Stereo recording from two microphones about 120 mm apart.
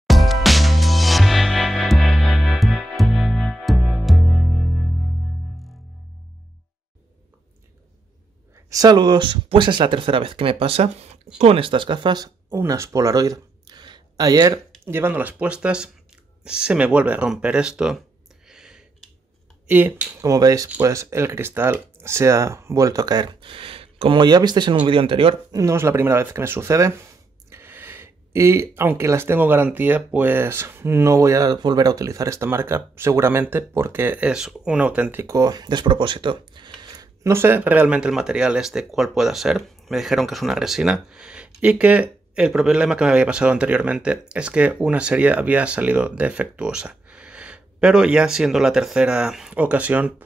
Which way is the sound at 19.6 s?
15° right (ahead or behind).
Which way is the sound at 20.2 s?
30° right (ahead or behind).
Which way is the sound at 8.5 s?
30° right (ahead or behind).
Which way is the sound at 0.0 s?
Centre (ahead or behind).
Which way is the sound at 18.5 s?
5° right (ahead or behind).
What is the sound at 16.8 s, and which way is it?
Speech, 10° right (ahead or behind).